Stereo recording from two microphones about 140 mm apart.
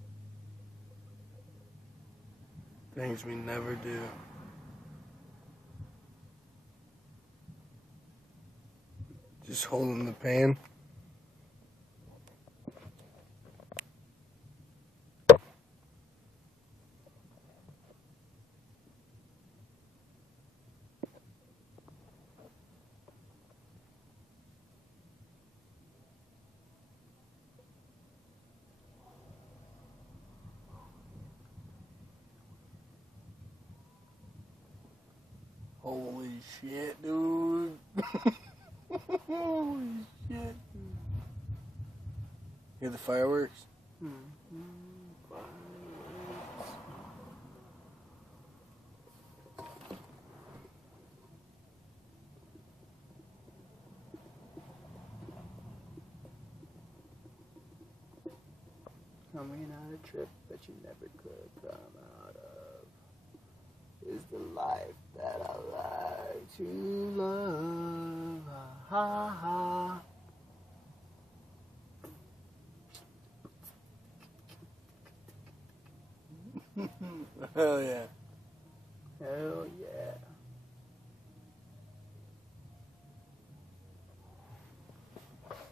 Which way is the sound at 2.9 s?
Centre (ahead or behind).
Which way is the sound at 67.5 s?
Centre (ahead or behind).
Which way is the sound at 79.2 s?
5° right (ahead or behind).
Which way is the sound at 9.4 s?
Centre (ahead or behind).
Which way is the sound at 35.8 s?
Centre (ahead or behind).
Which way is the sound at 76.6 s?
20° right (ahead or behind).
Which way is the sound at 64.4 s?
Centre (ahead or behind).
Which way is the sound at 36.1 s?
20° right (ahead or behind).